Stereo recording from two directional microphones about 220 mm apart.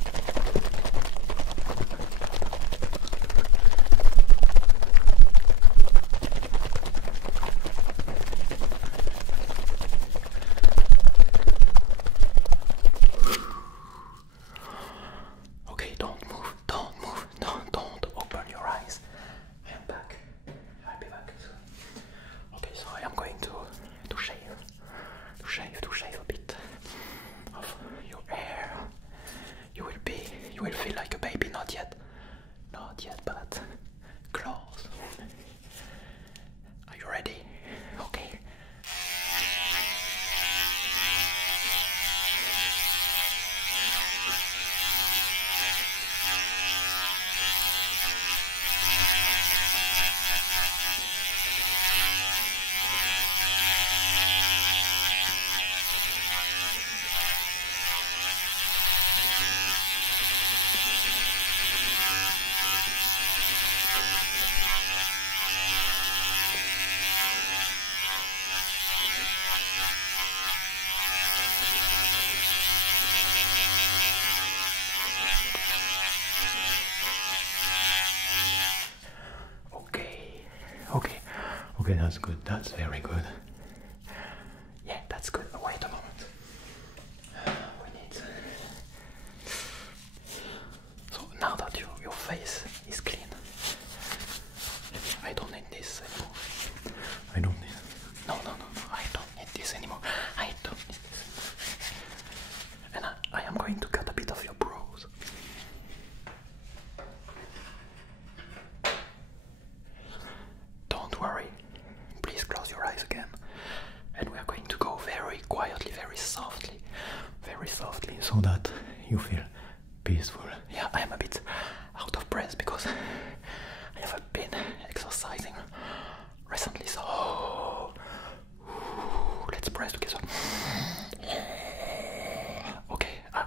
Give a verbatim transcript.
Okay, don't move, don't move, don't, don't open your eyes. I am back. I'll be back soon. Okay, so I am going to to shave, to shave, to shave a bit of your hair. You will be, you will feel like a baby, not yet, not yet, but close. Are you ready? Okay. Okay, okay, that's good, that's very good. Yeah, that's good. Wait a moment. Uh, we need... So now that your, your face is clean, I don't need this anymore. I don't need... No, no, no, no, I don't need this anymore. I don't need this anymore. And I, I am going to cut a bit of your brows. Don't worry, please close your eyes again, and we are going to go very quietly, very softly, very softly, so that you feel peaceful. Yeah, I am a bit out of breath because I have been exercising recently, so let's breathe together. Okay, I,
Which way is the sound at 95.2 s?
Centre (ahead or behind).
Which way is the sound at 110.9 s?
Centre (ahead or behind).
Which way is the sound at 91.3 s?
5° right (ahead or behind).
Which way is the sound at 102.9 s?
Centre (ahead or behind).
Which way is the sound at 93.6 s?
25° left (ahead or behind).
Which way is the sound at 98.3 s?
5° left (ahead or behind).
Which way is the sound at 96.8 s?
10° left (ahead or behind).